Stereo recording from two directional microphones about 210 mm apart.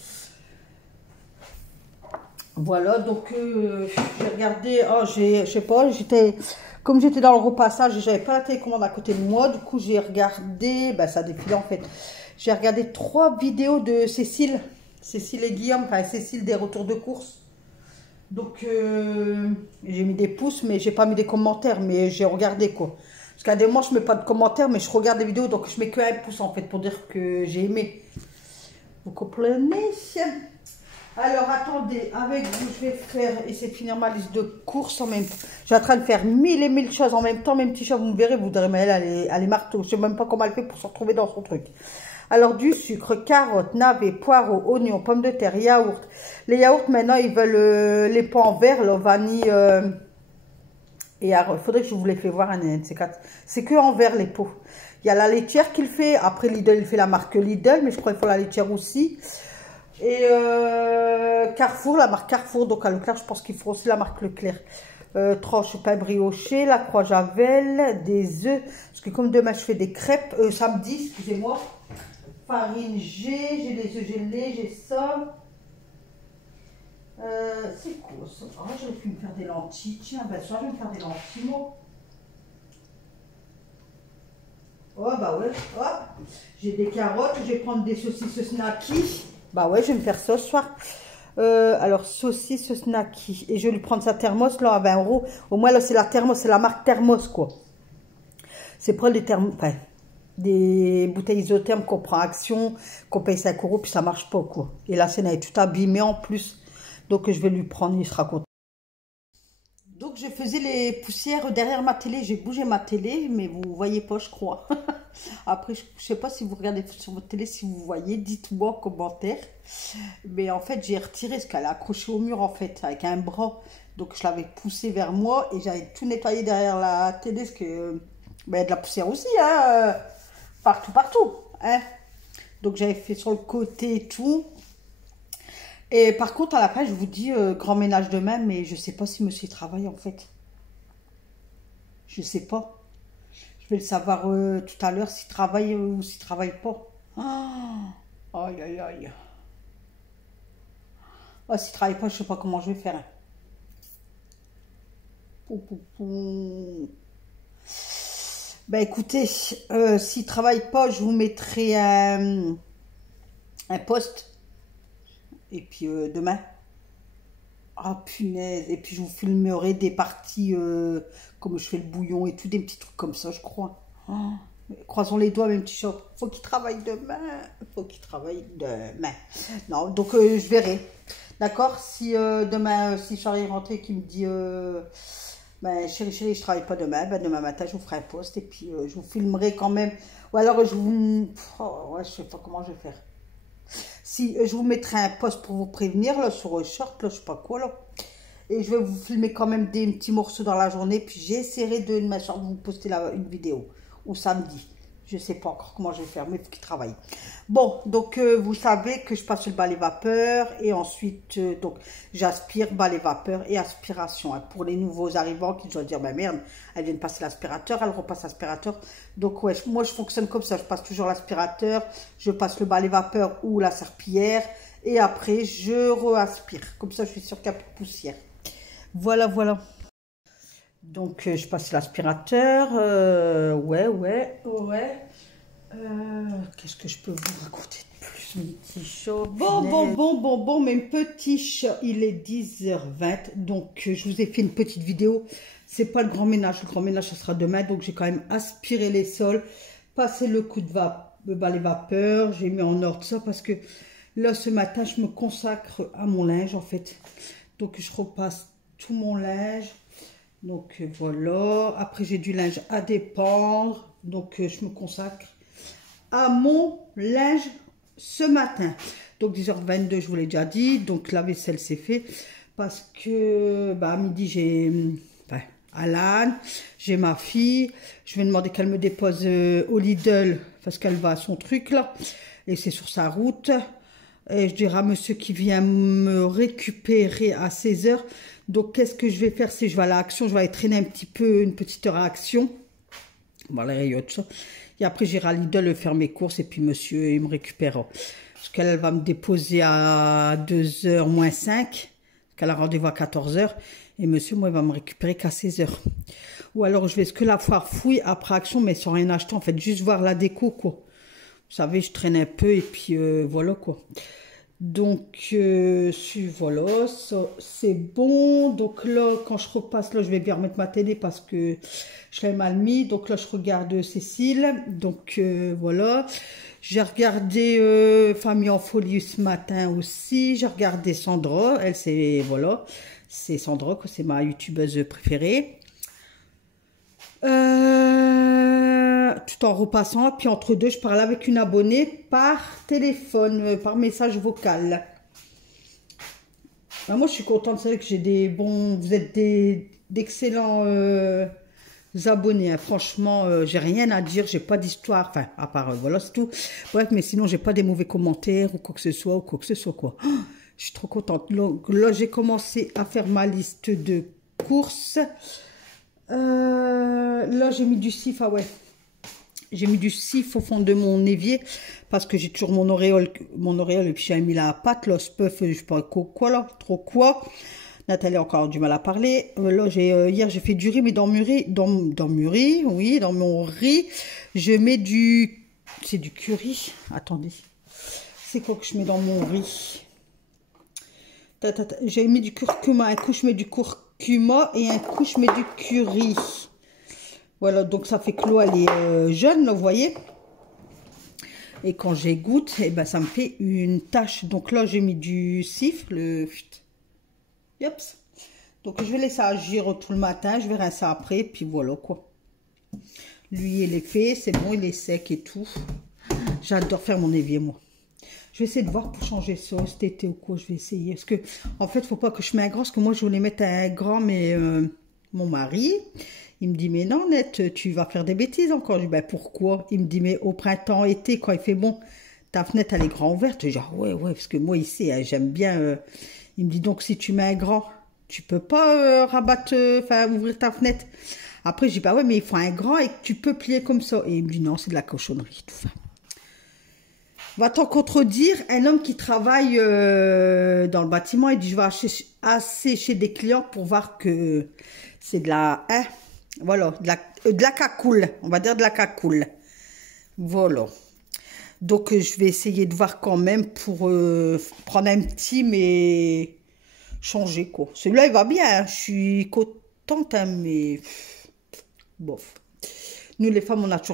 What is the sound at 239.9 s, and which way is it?
Speech, 35° left (ahead or behind).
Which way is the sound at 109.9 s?
15° left (ahead or behind).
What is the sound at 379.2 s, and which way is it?
Speech, 50° left (ahead or behind).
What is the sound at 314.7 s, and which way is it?
Speech, 55° left (ahead or behind).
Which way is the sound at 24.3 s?
55° left (ahead or behind).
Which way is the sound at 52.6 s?
10° left (ahead or behind).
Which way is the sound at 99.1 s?
10° left (ahead or behind).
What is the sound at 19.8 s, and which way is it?
Speech, 20° left (ahead or behind).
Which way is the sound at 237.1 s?
45° left (ahead or behind).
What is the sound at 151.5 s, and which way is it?
Speech, 15° left (ahead or behind).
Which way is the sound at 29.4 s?
5° right (ahead or behind).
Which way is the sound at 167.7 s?
10° left (ahead or behind).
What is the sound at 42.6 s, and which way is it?
Speech, 10° right (ahead or behind).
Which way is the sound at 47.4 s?
40° left (ahead or behind).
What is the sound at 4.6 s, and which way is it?
A man's voice, 35° left (ahead or behind).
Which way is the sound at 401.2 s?
55° left (ahead or behind).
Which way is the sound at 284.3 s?
55° left (ahead or behind).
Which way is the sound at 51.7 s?
10° left (ahead or behind).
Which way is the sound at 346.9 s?
50° left (ahead or behind).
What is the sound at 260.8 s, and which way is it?
A woman's voice, 50° left (ahead or behind).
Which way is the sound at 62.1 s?
55° left (ahead or behind).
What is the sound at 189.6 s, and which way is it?
Speech, 15° left (ahead or behind).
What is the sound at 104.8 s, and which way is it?
Speech, 10° left (ahead or behind).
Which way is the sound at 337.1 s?
55° left (ahead or behind).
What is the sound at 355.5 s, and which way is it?
Speech, 55° left (ahead or behind).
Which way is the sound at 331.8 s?
55° left (ahead or behind).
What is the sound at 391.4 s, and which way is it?
Speech, 55° left (ahead or behind).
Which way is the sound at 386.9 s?
50° left (ahead or behind).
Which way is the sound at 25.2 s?
20° left (ahead or behind).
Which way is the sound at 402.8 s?
50° left (ahead or behind).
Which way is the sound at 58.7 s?
10° left (ahead or behind).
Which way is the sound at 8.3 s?
30° left (ahead or behind).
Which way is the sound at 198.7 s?
15° left (ahead or behind).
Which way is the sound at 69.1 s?
45° left (ahead or behind).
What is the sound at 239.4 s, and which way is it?
Music, 35° left (ahead or behind).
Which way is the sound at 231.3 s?
50° left (ahead or behind).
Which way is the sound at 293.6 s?
55° left (ahead or behind).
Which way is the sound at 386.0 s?
25° left (ahead or behind).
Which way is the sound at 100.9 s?
10° left (ahead or behind).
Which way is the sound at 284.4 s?
55° left (ahead or behind).